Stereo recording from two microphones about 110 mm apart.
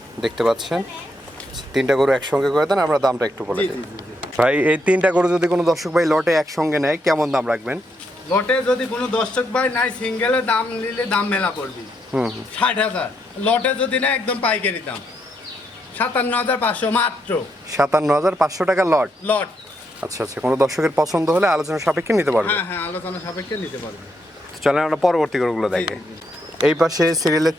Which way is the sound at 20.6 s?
5° right (ahead or behind).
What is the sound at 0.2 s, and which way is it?
Speech, centre (ahead or behind).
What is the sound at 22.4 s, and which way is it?
A man's voice, 15° left (ahead or behind).